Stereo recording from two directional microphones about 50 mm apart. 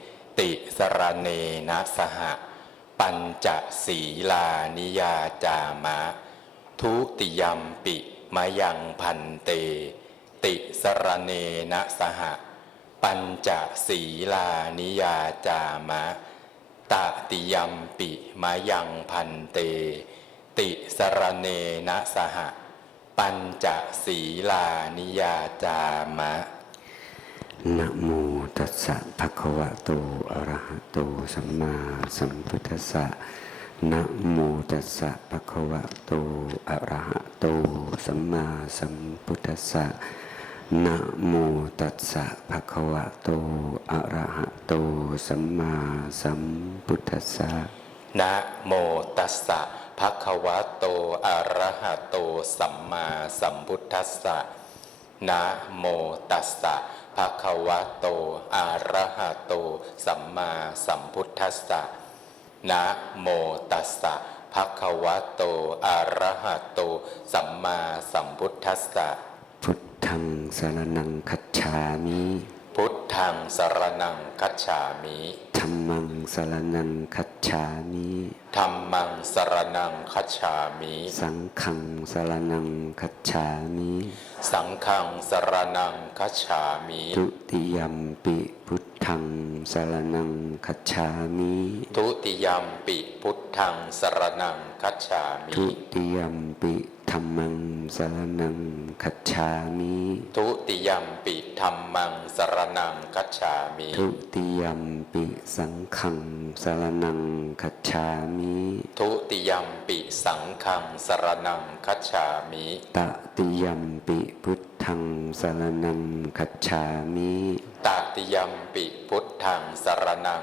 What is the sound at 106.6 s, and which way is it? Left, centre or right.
Speech, centre.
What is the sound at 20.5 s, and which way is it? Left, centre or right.
Music, centre.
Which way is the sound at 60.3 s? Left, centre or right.
Centre.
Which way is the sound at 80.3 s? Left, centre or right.
Left.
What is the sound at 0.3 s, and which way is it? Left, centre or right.
A man's voice, centre.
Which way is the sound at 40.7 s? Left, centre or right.
Centre.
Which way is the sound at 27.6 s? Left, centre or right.
Centre.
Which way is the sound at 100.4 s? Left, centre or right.
Centre.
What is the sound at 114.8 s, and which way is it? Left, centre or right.
Mantra, centre.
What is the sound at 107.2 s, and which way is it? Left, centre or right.
Mantra, centre.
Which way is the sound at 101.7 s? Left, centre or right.
Centre.